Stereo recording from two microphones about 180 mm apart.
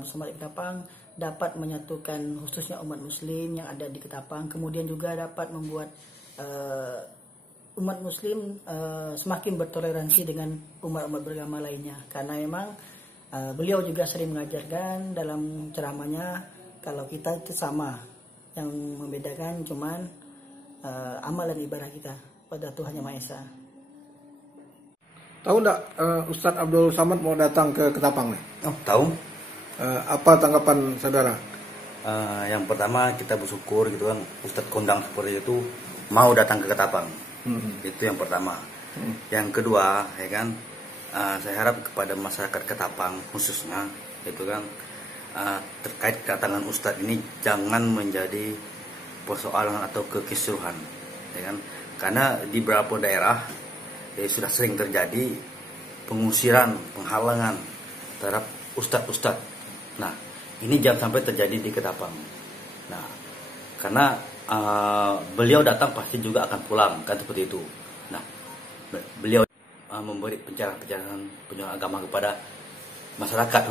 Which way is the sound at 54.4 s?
25° left (ahead or behind).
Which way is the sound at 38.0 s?
10° left (ahead or behind).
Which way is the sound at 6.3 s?
10° left (ahead or behind).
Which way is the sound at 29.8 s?
15° right (ahead or behind).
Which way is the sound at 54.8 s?
5° left (ahead or behind).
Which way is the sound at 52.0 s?
Centre (ahead or behind).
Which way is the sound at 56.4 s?
Centre (ahead or behind).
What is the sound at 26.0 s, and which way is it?
A man's voice, 10° right (ahead or behind).